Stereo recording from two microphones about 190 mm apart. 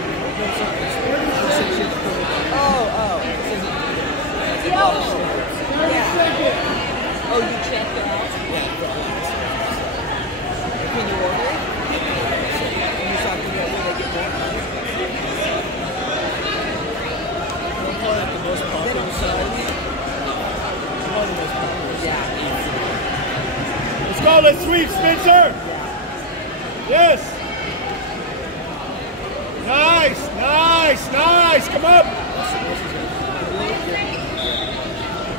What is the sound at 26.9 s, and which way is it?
Speech, 40° right (ahead or behind).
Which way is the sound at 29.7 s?
40° right (ahead or behind).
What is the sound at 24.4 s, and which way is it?
Speech, 45° right (ahead or behind).